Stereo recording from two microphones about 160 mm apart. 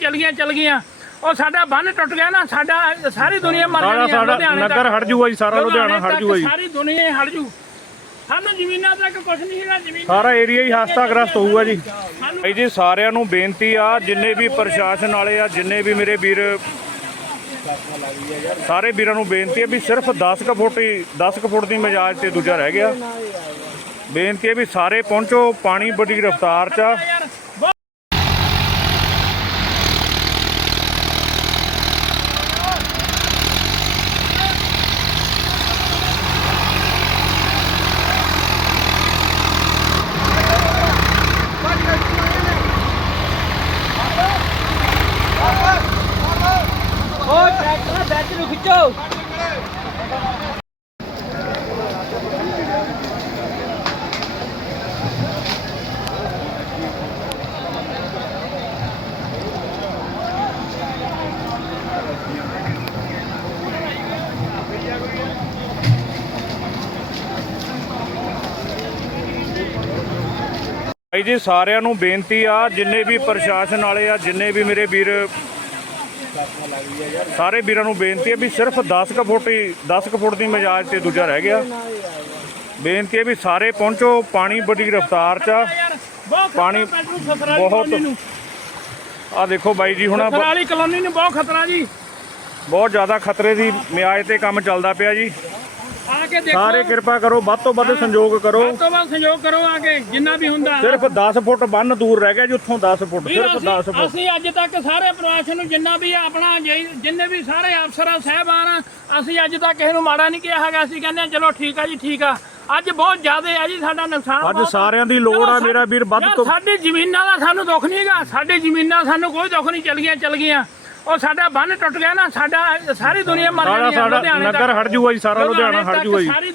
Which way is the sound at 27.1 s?
50° left (ahead or behind).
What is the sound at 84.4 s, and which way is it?
Speech, 10° left (ahead or behind).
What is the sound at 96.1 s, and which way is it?
Speech, 90° left.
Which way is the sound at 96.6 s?
30° left (ahead or behind).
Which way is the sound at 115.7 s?
30° left (ahead or behind).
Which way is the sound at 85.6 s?
50° left (ahead or behind).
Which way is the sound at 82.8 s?
Centre (ahead or behind).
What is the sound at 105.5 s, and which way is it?
A man's voice, 55° left (ahead or behind).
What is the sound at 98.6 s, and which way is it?
Speech, 90° left.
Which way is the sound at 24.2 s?
Centre (ahead or behind).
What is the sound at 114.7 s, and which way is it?
Speech, 40° left (ahead or behind).